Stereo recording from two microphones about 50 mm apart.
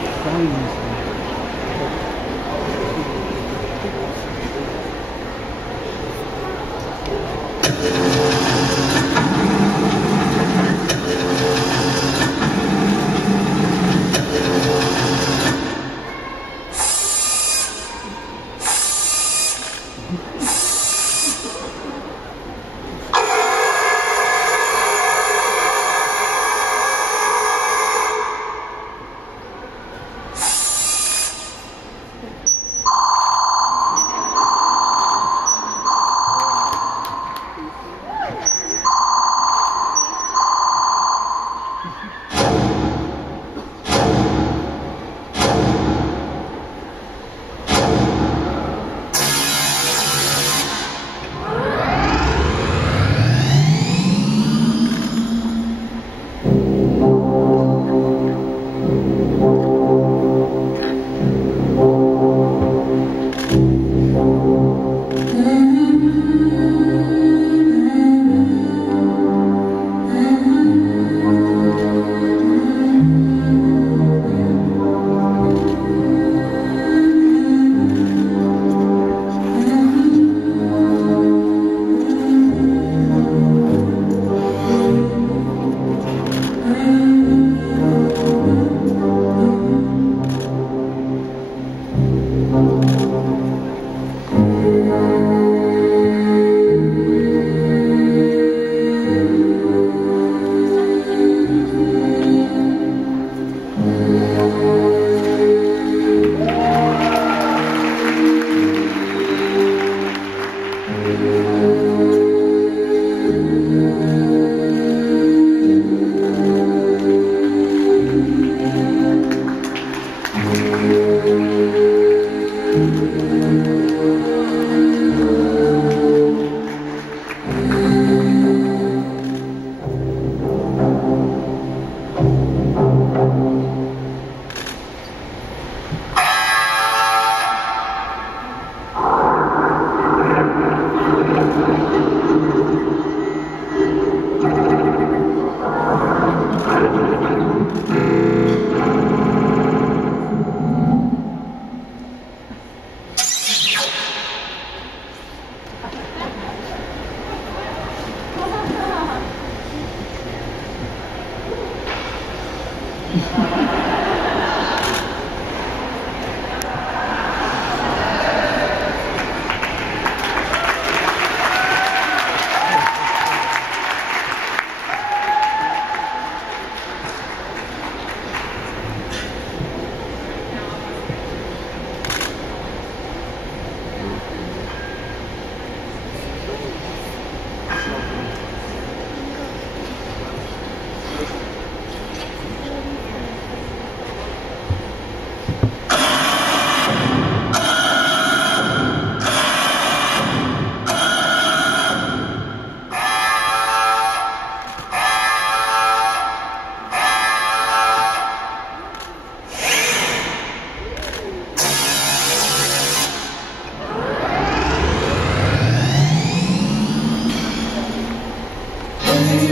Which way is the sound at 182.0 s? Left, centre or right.
Left.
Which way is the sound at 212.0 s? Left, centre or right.
Centre.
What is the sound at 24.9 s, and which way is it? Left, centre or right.
Siren, centre.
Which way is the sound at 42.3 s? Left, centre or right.
Right.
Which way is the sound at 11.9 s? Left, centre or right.
Centre.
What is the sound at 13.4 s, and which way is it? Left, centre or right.
Vehicle, right.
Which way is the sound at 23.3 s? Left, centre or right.
Centre.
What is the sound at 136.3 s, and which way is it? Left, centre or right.
Music, centre.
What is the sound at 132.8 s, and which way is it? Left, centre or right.
Music, centre.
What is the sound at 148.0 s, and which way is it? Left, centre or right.
Music, centre.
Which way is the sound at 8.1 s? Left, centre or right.
Centre.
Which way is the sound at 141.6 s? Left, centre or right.
Centre.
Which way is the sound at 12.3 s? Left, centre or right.
Centre.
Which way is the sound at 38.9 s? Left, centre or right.
Left.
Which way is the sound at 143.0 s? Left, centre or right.
Right.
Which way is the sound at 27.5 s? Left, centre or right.
Right.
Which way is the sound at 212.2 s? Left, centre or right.
Centre.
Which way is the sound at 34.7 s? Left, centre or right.
Left.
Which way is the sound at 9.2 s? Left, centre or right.
Centre.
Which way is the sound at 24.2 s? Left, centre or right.
Left.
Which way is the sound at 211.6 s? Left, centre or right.
Centre.